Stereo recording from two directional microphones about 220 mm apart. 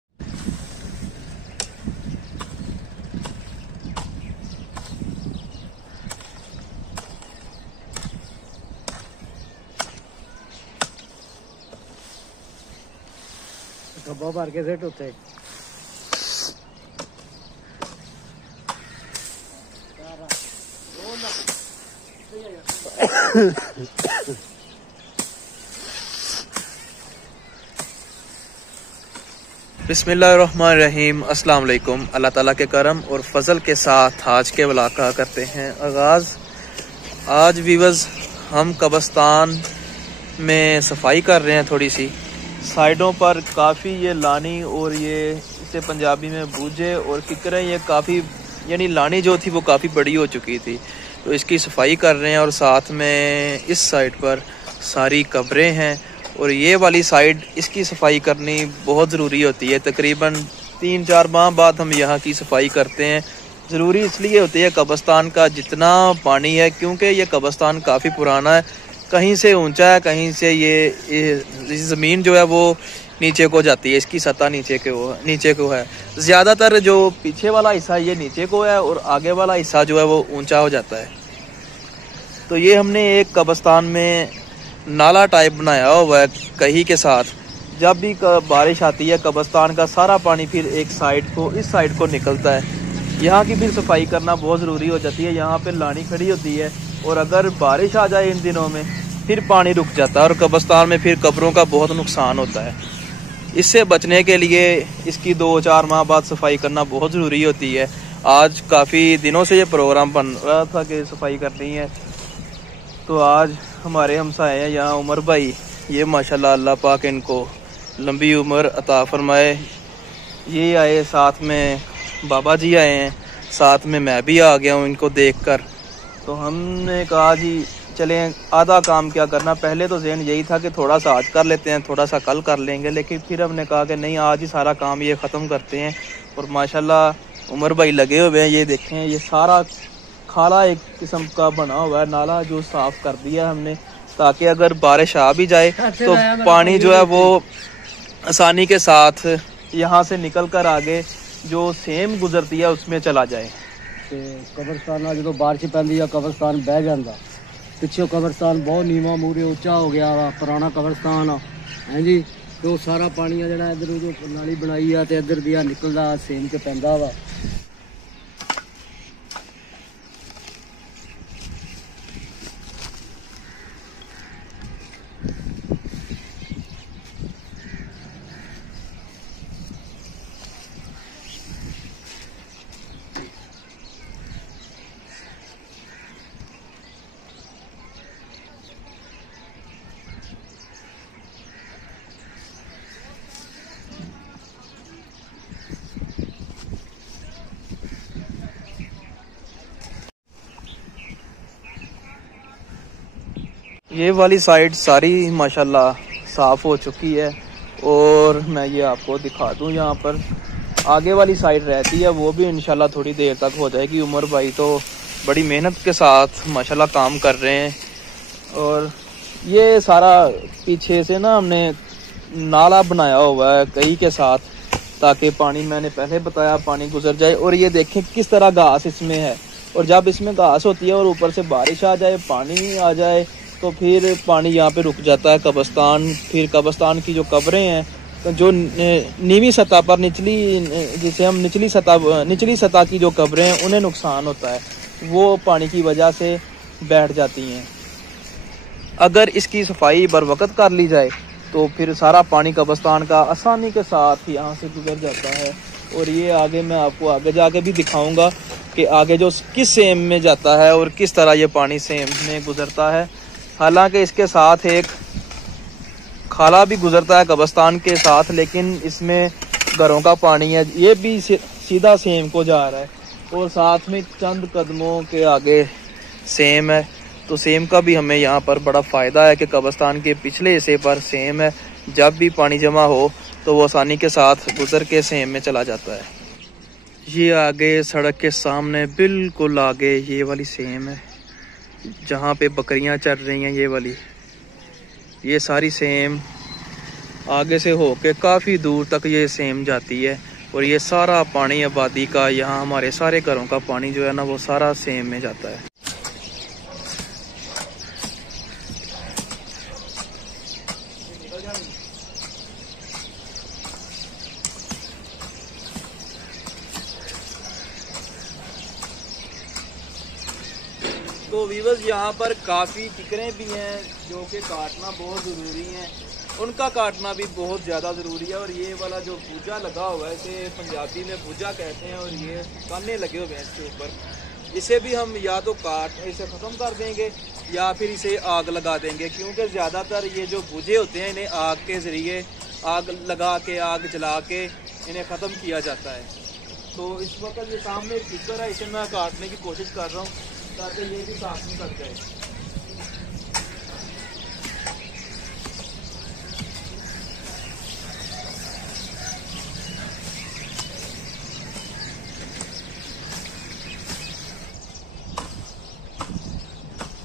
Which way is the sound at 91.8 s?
Centre (ahead or behind).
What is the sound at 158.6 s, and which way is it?
Speech, 45° left (ahead or behind).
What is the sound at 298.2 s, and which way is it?
Speech, 5° left (ahead or behind).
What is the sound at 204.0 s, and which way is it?
Speech, 10° right (ahead or behind).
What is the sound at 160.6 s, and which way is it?
Speech, 60° left (ahead or behind).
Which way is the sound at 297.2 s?
20° left (ahead or behind).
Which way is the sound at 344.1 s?
Centre (ahead or behind).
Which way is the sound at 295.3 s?
5° left (ahead or behind).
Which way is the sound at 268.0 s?
10° right (ahead or behind).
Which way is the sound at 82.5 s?
10° left (ahead or behind).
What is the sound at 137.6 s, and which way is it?
Speech, 5° right (ahead or behind).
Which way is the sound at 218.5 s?
15° right (ahead or behind).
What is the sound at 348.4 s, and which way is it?
Speech, centre (ahead or behind).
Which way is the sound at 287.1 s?
5° left (ahead or behind).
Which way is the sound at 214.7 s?
5° right (ahead or behind).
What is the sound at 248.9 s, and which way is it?
Speech, 5° left (ahead or behind).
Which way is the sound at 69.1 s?
5° left (ahead or behind).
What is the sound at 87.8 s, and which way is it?
A man's voice, 10° left (ahead or behind).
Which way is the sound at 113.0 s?
5° right (ahead or behind).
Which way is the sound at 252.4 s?
15° right (ahead or behind).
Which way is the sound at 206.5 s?
15° right (ahead or behind).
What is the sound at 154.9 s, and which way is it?
Speech, 10° left (ahead or behind).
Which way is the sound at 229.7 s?
25° right (ahead or behind).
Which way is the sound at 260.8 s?
Centre (ahead or behind).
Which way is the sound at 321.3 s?
Centre (ahead or behind).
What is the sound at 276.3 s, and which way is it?
A man's voice, 10° left (ahead or behind).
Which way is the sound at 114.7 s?
5° right (ahead or behind).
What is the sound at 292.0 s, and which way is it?
A man's voice, 10° left (ahead or behind).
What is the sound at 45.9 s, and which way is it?
Speech, centre (ahead or behind).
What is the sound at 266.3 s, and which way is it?
Speech, centre (ahead or behind).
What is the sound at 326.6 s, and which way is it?
Speech, 5° right (ahead or behind).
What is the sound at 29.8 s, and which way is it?
Speech, 5° left (ahead or behind).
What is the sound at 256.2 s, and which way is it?
Speech, 30° right (ahead or behind).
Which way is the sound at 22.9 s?
10° left (ahead or behind).